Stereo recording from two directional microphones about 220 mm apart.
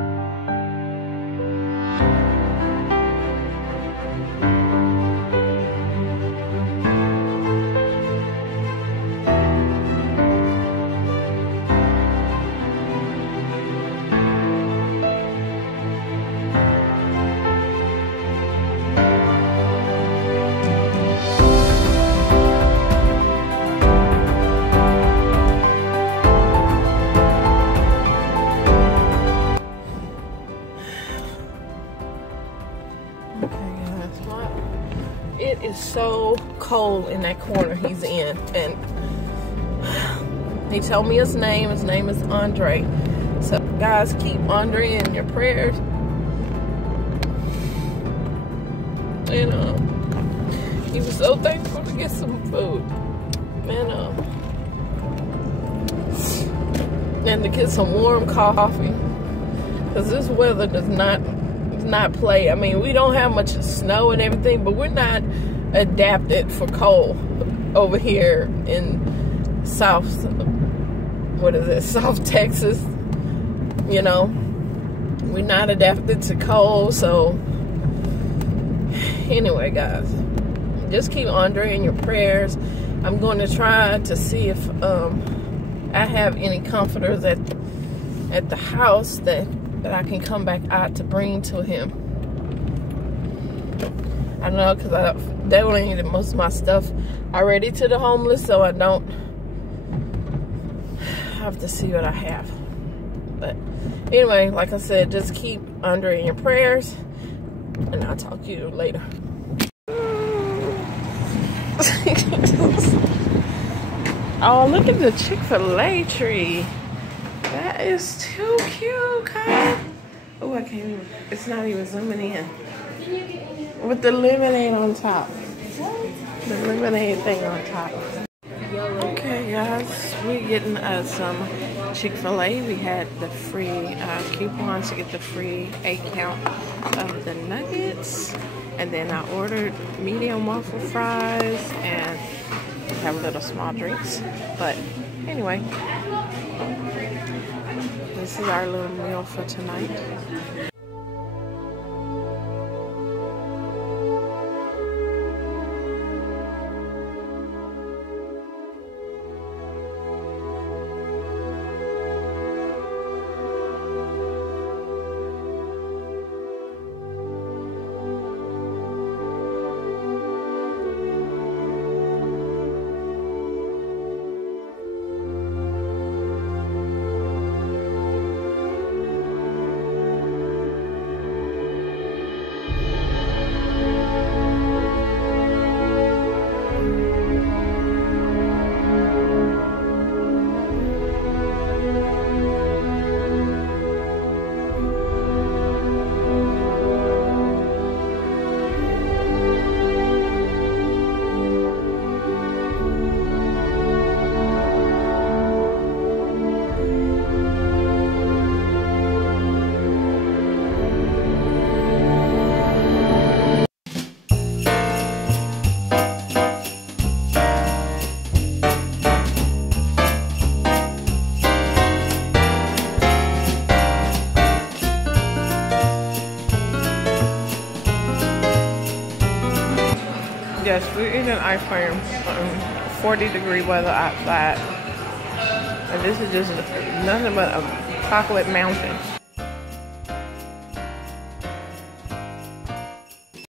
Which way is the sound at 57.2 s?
10° left (ahead or behind).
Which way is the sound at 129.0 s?
10° left (ahead or behind).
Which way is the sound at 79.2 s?
15° left (ahead or behind).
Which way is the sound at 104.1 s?
15° left (ahead or behind).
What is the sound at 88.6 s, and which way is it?
Speech, 15° left (ahead or behind).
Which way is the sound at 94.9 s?
15° left (ahead or behind).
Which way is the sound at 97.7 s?
10° left (ahead or behind).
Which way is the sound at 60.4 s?
15° left (ahead or behind).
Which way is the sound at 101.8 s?
15° left (ahead or behind).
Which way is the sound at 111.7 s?
15° left (ahead or behind).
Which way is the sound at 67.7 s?
15° left (ahead or behind).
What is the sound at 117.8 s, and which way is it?
Speech, centre (ahead or behind).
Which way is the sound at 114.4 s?
25° left (ahead or behind).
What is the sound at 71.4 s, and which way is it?
Speech, 15° left (ahead or behind).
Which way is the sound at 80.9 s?
15° left (ahead or behind).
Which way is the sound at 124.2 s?
30° left (ahead or behind).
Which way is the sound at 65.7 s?
10° left (ahead or behind).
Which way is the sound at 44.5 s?
15° left (ahead or behind).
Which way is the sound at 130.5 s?
10° left (ahead or behind).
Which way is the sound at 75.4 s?
10° left (ahead or behind).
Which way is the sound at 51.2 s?
15° left (ahead or behind).